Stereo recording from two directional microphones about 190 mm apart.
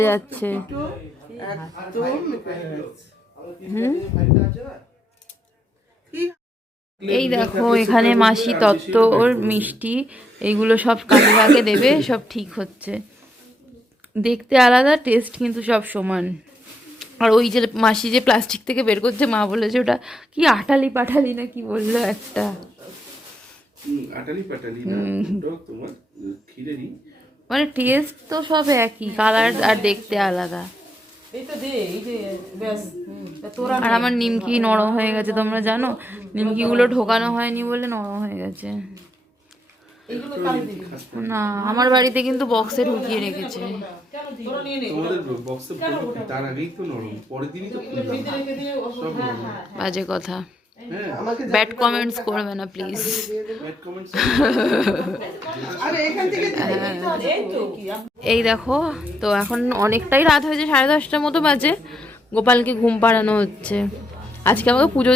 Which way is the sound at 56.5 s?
20° right (ahead or behind).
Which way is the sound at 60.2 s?
Centre (ahead or behind).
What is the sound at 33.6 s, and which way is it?
Speech, 5° left (ahead or behind).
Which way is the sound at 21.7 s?
Centre (ahead or behind).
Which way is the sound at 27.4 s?
Centre (ahead or behind).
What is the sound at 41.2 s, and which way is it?
Speech, 15° right (ahead or behind).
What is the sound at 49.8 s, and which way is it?
A woman's voice, 5° right (ahead or behind).